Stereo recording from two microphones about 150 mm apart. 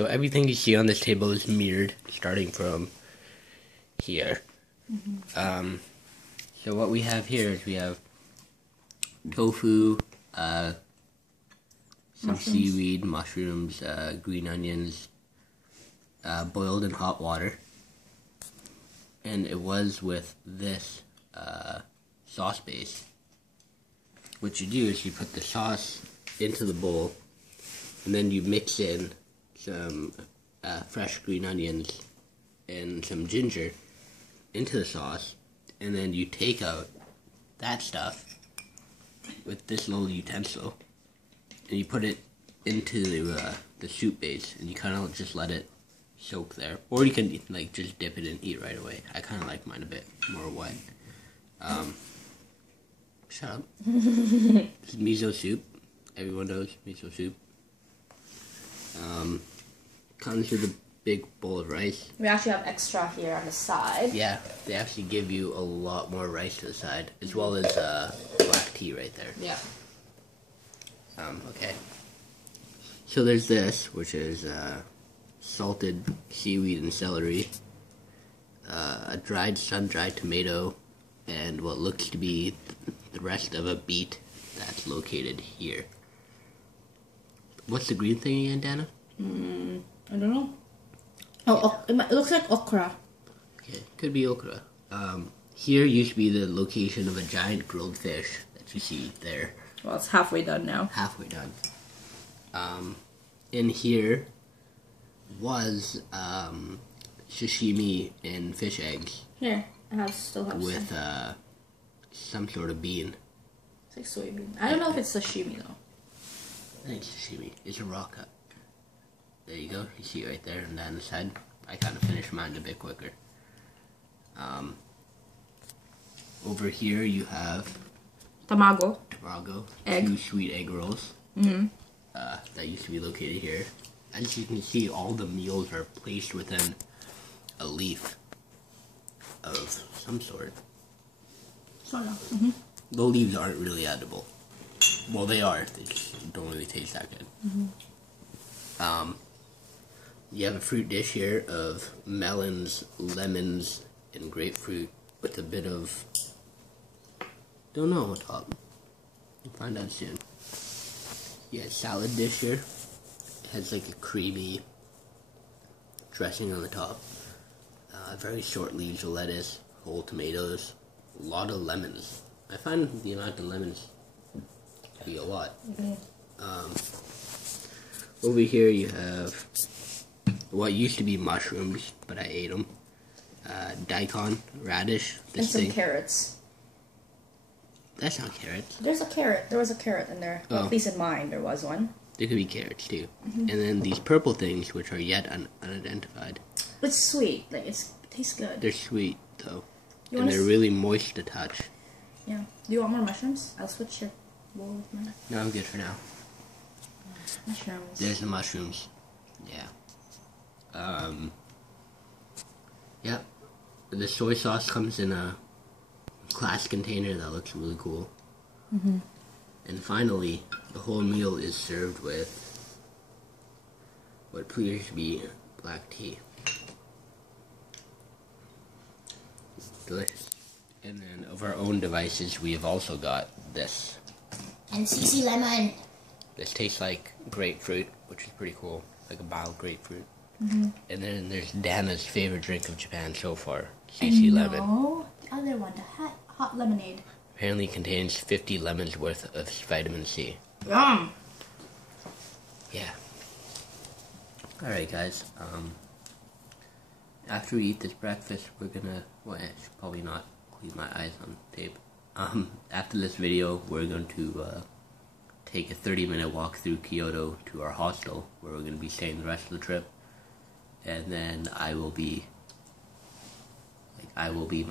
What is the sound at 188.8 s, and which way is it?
Speech, 25° left (ahead or behind).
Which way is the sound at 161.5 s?
10° left (ahead or behind).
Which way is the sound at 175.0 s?
25° left (ahead or behind).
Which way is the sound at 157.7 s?
30° left (ahead or behind).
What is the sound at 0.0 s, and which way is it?
Speech, 5° right (ahead or behind).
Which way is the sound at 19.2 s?
5° left (ahead or behind).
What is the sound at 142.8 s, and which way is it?
Speech, 20° left (ahead or behind).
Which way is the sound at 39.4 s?
Centre (ahead or behind).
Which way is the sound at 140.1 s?
25° left (ahead or behind).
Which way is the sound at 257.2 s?
20° left (ahead or behind).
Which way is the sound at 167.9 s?
20° left (ahead or behind).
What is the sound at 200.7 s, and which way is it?
Speech, 15° left (ahead or behind).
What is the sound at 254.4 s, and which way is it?
Speech, 15° left (ahead or behind).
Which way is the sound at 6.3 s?
15° left (ahead or behind).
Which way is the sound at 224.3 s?
10° left (ahead or behind).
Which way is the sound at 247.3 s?
5° left (ahead or behind).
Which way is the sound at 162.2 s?
30° left (ahead or behind).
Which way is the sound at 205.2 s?
5° left (ahead or behind).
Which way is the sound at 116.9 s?
Centre (ahead or behind).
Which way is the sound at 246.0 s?
20° right (ahead or behind).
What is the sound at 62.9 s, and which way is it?
A woman's voice, 20° right (ahead or behind).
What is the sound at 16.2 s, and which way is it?
Speech, 5° left (ahead or behind).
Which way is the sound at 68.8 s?
15° left (ahead or behind).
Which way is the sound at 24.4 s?
Centre (ahead or behind).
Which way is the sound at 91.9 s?
10° left (ahead or behind).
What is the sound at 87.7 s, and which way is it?
Speech, 5° left (ahead or behind).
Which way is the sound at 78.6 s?
15° left (ahead or behind).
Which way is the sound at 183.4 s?
Centre (ahead or behind).